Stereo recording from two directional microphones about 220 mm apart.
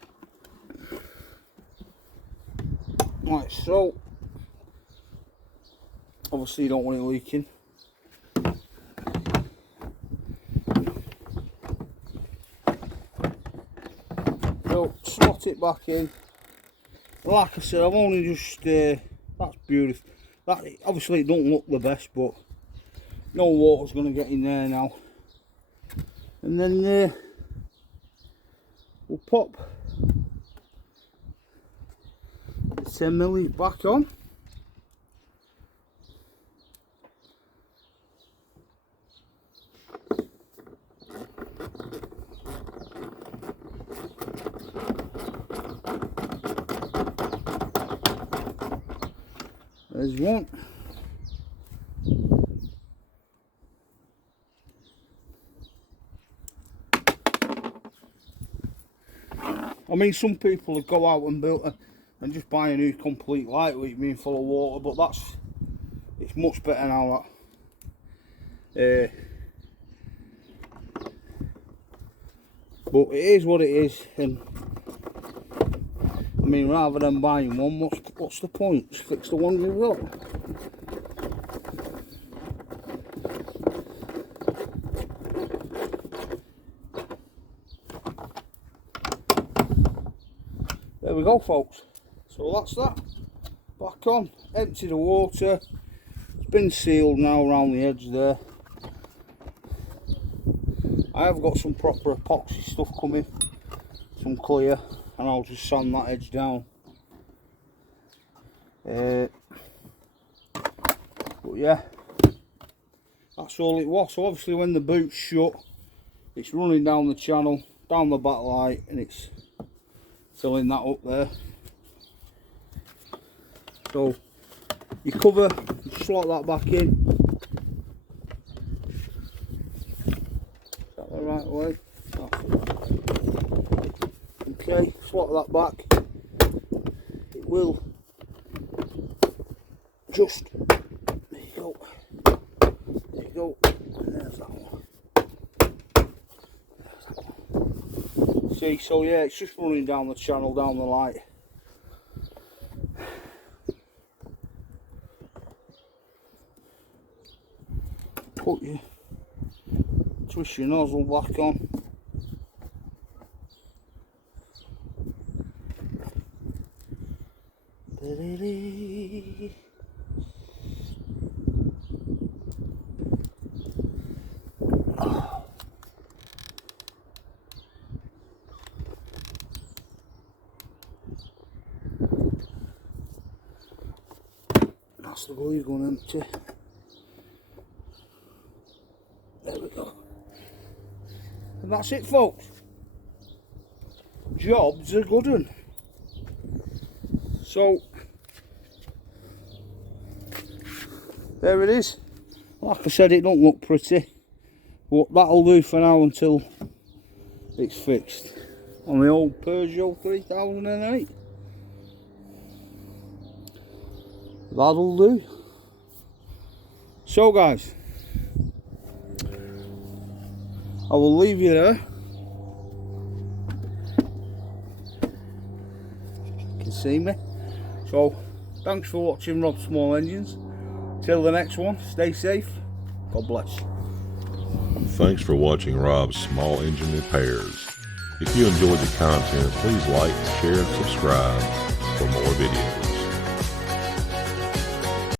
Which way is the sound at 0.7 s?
15° left (ahead or behind).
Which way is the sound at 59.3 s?
5° right (ahead or behind).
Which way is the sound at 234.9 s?
Centre (ahead or behind).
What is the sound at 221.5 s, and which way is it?
Speech, 45° left (ahead or behind).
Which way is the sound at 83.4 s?
20° left (ahead or behind).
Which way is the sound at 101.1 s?
30° left (ahead or behind).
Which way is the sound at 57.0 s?
5° right (ahead or behind).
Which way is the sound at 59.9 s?
35° left (ahead or behind).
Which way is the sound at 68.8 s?
45° left (ahead or behind).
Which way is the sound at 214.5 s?
25° right (ahead or behind).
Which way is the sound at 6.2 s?
20° left (ahead or behind).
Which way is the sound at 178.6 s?
15° right (ahead or behind).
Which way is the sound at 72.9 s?
35° left (ahead or behind).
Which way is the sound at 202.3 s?
35° left (ahead or behind).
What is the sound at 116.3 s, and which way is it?
Speech, 25° left (ahead or behind).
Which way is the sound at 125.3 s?
15° left (ahead or behind).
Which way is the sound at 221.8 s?
20° left (ahead or behind).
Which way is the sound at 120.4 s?
25° left (ahead or behind).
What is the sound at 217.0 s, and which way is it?
Speech, 35° right (ahead or behind).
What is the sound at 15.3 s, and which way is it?
Door, 15° left (ahead or behind).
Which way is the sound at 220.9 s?
15° left (ahead or behind).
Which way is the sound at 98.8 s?
15° right (ahead or behind).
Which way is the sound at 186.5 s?
5° left (ahead or behind).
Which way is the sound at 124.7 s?
5° left (ahead or behind).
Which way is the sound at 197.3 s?
50° left (ahead or behind).